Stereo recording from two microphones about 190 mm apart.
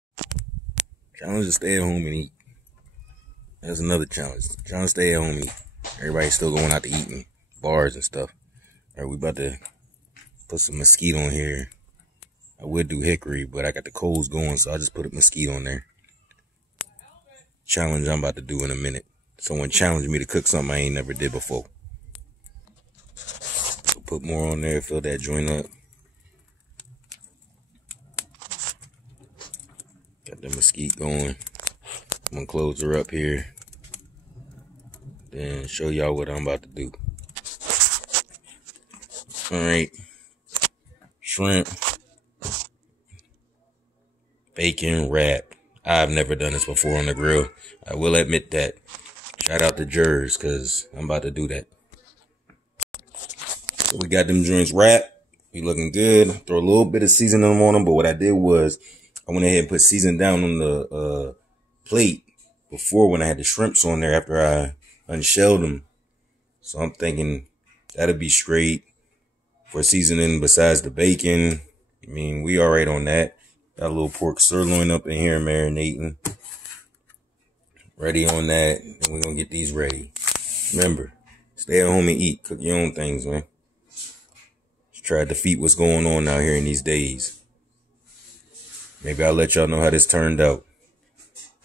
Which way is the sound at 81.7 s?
5° right (ahead or behind).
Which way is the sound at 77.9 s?
5° right (ahead or behind).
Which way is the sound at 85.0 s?
5° right (ahead or behind).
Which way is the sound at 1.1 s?
15° right (ahead or behind).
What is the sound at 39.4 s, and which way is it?
Speech, centre (ahead or behind).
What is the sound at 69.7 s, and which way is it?
Speech, centre (ahead or behind).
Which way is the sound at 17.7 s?
5° right (ahead or behind).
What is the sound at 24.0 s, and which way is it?
Speech, 10° right (ahead or behind).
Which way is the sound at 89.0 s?
5° right (ahead or behind).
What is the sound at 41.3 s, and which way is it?
Speech, 5° right (ahead or behind).